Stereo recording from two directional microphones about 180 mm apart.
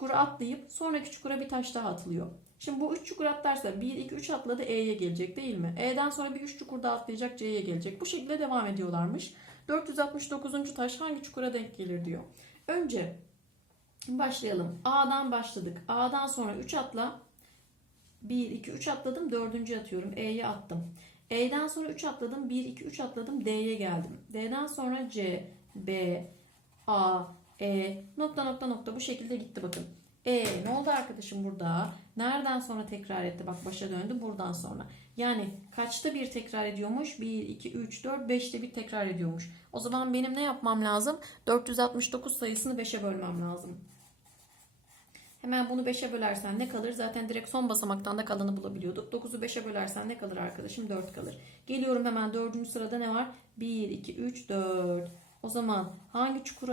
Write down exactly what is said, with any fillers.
çukura atlayıp sonraki çukura bir taş daha atılıyor. Şimdi bu üç çukur atlarsa bir, iki, üç atladı E'ye gelecek değil mi? E'den sonra bir üç çukur daha atlayacak C'ye gelecek. Bu şekilde devam ediyorlarmış. dört yüz altmış dokuzuncu taş hangi çukura denk gelir diyor. Önce başlayalım. A'dan başladık. A'dan sonra üç atla. bir, iki, üç atladım. dördüncü atıyorum. E'ye attım. E'den sonra üç atladım. bir, iki, üç atladım. D'ye geldim. D'den sonra C, B, A, E, nokta nokta nokta bu şekilde gitti bakın. E ne oldu arkadaşım burada? Nereden sonra tekrar etti? Bak başa döndü buradan sonra. Yani kaçta bir tekrar ediyormuş? bir, iki, üç, dört, beşte bir tekrar ediyormuş. O zaman benim ne yapmam lazım? dört yüz altmış dokuz sayısını beşe bölmem lazım. Hemen bunu beşe bölersen ne kalır? Zaten direkt son basamaktan da kalanı bulabiliyorduk. dokuzu beşe bölersen ne kalır arkadaşım? dört kalır. Geliyorum hemen dördüncü sırada ne var? bir, iki, üç, dört. O zaman hangi çukura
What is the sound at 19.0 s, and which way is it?
A woman's voice, 40° right (ahead or behind).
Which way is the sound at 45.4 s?
40° right (ahead or behind).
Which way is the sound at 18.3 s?
40° right (ahead or behind).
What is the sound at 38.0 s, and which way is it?
Speech, 35° right (ahead or behind).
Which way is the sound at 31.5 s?
30° right (ahead or behind).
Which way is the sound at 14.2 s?
35° right (ahead or behind).